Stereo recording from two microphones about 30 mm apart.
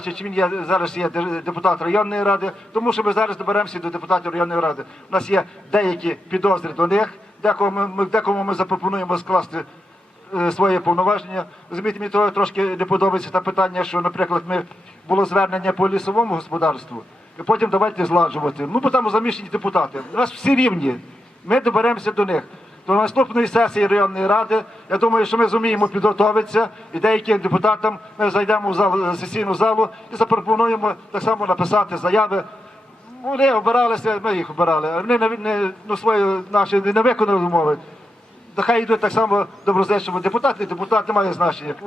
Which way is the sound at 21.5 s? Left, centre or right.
Left.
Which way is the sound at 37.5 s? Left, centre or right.
Left.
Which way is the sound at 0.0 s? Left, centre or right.
Left.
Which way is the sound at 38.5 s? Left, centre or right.
Left.